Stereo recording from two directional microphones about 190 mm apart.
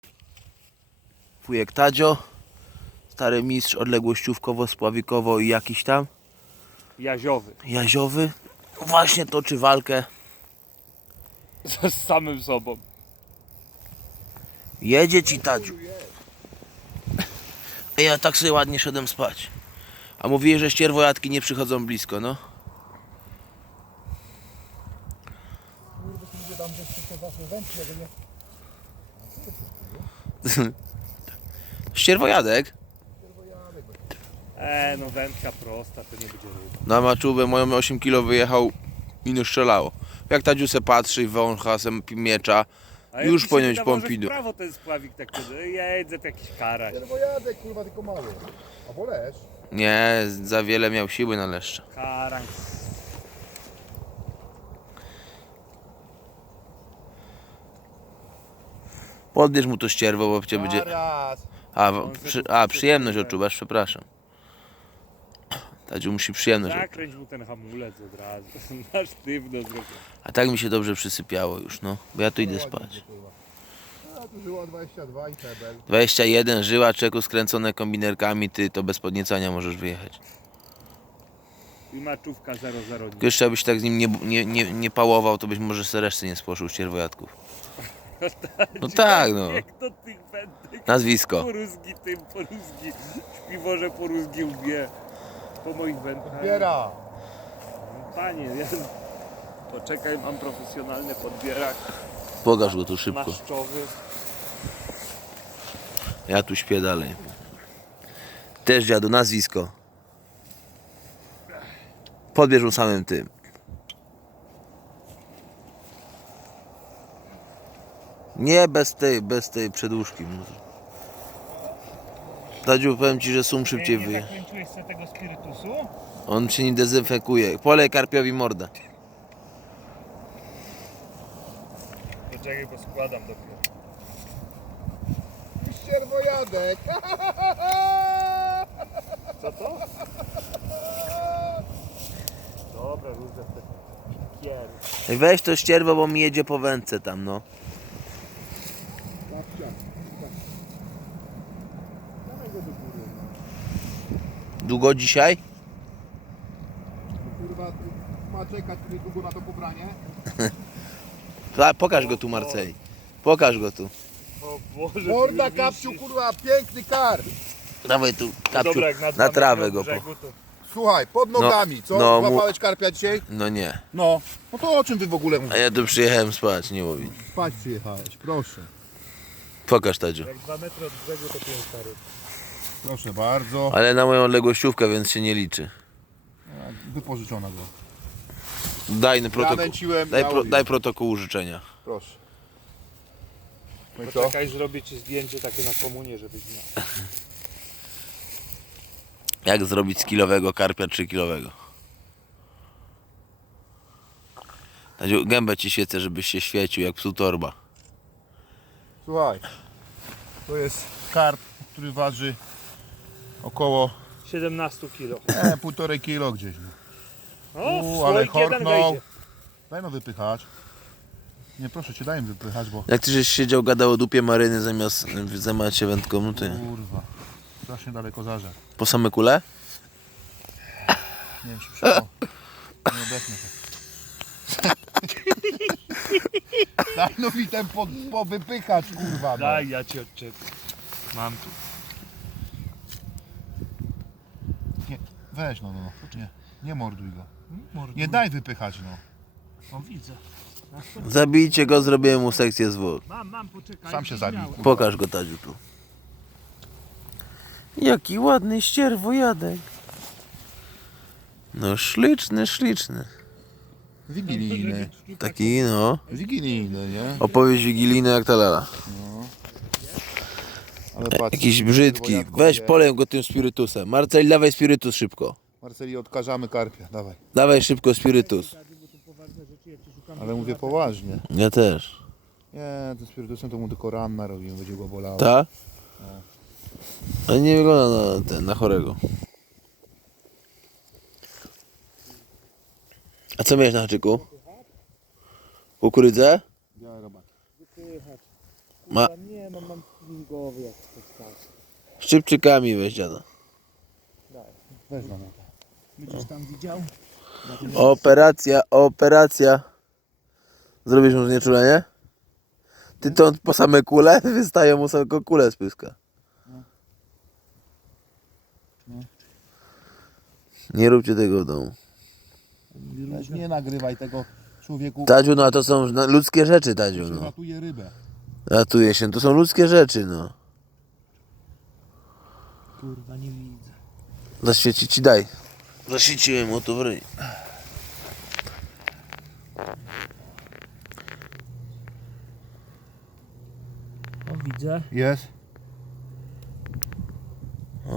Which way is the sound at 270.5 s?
45° right (ahead or behind).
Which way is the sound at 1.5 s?
15° right (ahead or behind).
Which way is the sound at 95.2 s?
Centre (ahead or behind).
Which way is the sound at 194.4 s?
35° right (ahead or behind).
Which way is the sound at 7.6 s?
15° right (ahead or behind).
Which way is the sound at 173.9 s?
25° right (ahead or behind).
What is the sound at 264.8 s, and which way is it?
Speech, centre (ahead or behind).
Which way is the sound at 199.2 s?
Centre (ahead or behind).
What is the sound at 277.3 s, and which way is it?
Speech, 45° right (ahead or behind).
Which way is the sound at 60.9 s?
30° right (ahead or behind).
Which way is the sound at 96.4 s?
30° right (ahead or behind).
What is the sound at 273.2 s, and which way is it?
Speech, 35° right (ahead or behind).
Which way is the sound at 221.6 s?
20° right (ahead or behind).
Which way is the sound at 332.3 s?
15° right (ahead or behind).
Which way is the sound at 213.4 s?
10° right (ahead or behind).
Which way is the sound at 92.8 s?
20° left (ahead or behind).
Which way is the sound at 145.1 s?
15° right (ahead or behind).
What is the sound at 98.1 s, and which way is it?
Speech, 15° left (ahead or behind).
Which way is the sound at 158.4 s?
35° right (ahead or behind).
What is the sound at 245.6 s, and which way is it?
Speech, 10° right (ahead or behind).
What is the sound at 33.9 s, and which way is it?
Chop, 5° right (ahead or behind).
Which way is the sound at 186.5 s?
10° right (ahead or behind).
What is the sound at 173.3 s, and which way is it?
Speech, 5° left (ahead or behind).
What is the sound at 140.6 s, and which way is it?
Vehicle, 45° right (ahead or behind).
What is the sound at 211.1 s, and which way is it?
Speech, 25° right (ahead or behind).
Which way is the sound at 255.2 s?
15° left (ahead or behind).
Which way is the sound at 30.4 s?
5° left (ahead or behind).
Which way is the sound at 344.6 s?
55° right (ahead or behind).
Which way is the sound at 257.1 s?
15° left (ahead or behind).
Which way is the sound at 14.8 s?
10° right (ahead or behind).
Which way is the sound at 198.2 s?
50° right (ahead or behind).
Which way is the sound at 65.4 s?
5° right (ahead or behind).